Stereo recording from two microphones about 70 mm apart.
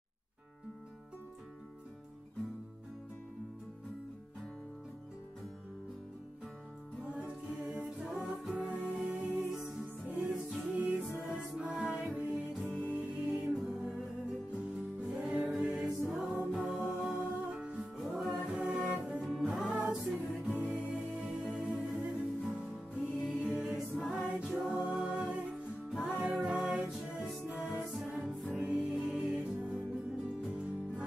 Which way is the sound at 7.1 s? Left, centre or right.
Centre.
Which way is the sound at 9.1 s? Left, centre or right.
Right.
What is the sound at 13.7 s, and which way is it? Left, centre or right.
Music, centre.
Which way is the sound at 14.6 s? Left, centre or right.
Centre.